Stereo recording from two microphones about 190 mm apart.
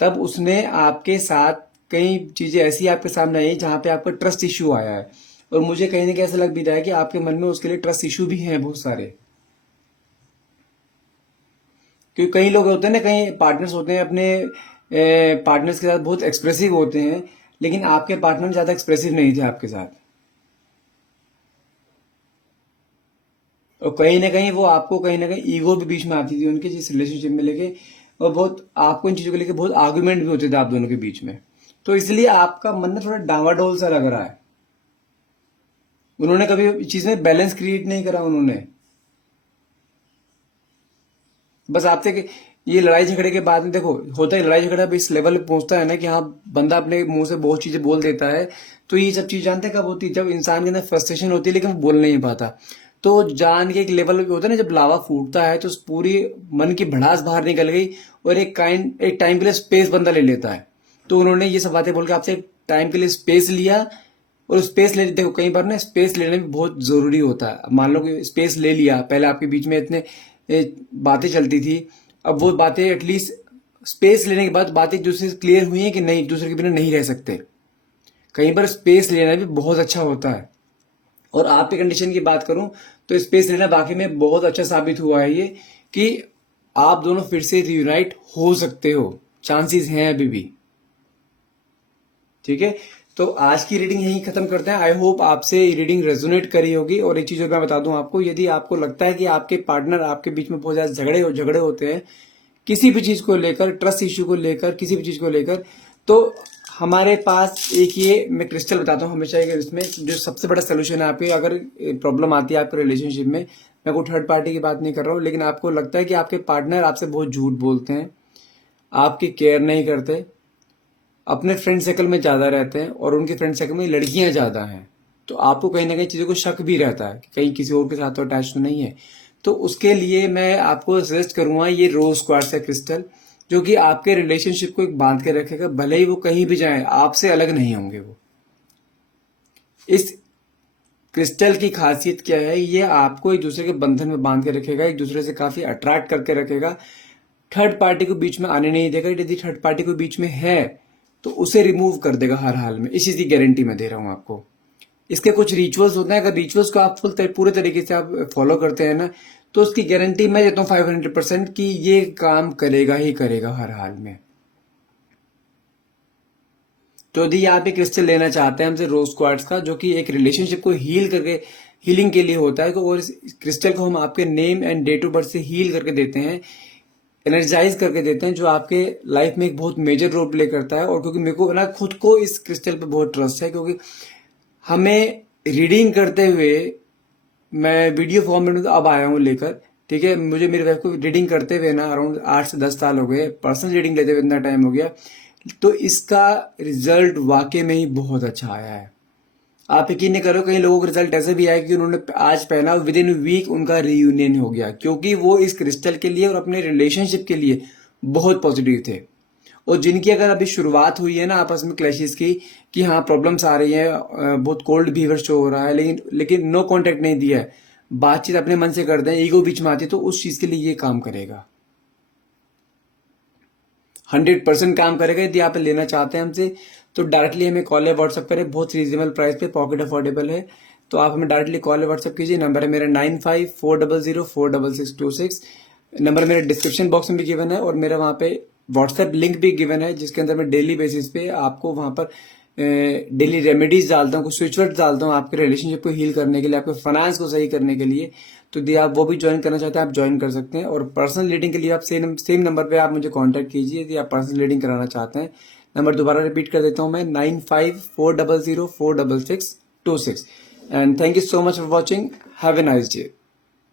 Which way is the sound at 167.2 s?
45° left (ahead or behind).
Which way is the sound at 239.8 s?
35° left (ahead or behind).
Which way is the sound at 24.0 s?
40° left (ahead or behind).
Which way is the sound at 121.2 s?
30° left (ahead or behind).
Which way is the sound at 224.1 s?
45° left (ahead or behind).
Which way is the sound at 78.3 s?
50° left (ahead or behind).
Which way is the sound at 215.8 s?
40° left (ahead or behind).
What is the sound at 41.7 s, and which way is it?
A man's voice, 40° left (ahead or behind).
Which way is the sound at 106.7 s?
30° left (ahead or behind).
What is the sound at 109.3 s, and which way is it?
Speech, 55° left (ahead or behind).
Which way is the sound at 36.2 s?
40° left (ahead or behind).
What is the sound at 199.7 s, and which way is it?
Speech, 45° left (ahead or behind).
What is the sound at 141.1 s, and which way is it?
Speech, 45° left (ahead or behind).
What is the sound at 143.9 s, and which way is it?
Speech, 35° left (ahead or behind).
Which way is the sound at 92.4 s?
40° left (ahead or behind).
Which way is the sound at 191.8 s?
45° left (ahead or behind).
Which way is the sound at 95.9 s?
30° left (ahead or behind).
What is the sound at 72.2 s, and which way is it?
Speech, 50° left (ahead or behind).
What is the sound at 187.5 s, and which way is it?
Speech, 45° left (ahead or behind).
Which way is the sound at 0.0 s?
35° left (ahead or behind).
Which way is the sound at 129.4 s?
45° left (ahead or behind).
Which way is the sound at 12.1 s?
40° left (ahead or behind).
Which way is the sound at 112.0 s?
25° left (ahead or behind).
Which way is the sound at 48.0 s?
45° left (ahead or behind).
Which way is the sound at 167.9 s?
45° left (ahead or behind).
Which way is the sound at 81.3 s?
50° left (ahead or behind).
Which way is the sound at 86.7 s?
35° left (ahead or behind).